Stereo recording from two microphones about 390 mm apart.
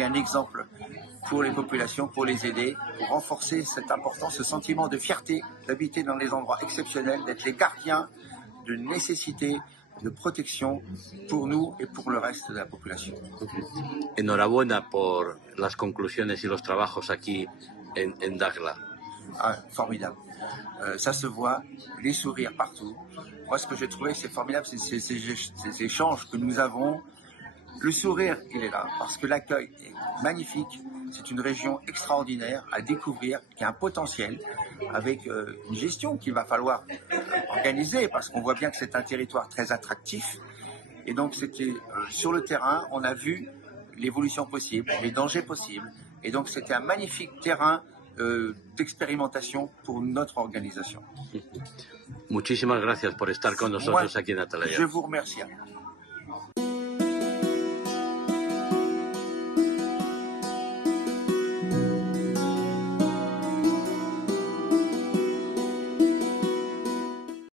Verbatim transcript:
Un exemple pour les populations, pour les aider, pour renforcer cet important, ce sentiment de fierté d'habiter dans des endroits exceptionnels, d'être les gardiens de nécessité, de protection pour nous et pour le reste de la population. Enhorabuena por las conclusiones y los trabajos aquí en, en Dakhla. Ah, formidable. Euh, ça se voit, les sourires partout. Moi, ce que j'ai trouvé, c'est formidable, c'est ces, ces, ces échanges que nous avons. Le sourire, il est là, parce que l'accueil est magnifique. C'est une région extraordinaire à découvrir, qui a un potentiel, avec euh, une gestion qu'il va falloir euh, organiser, parce qu'on voit bien que c'est un territoire très attractif. Et donc, c'était euh, sur le terrain, on a vu l'évolution possible, les dangers possibles. Et donc, c'était un magnifique terrain euh, d'expérimentation pour notre organisation. Muchísimas gracias por estar con nosotros aquí en Atalaya. Je vous remercie.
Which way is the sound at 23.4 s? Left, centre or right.
Centre.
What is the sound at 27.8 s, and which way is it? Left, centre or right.
Speech, centre.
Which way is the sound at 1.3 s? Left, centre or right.
Centre.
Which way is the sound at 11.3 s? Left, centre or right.
Centre.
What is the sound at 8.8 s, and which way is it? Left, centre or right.
Speech, centre.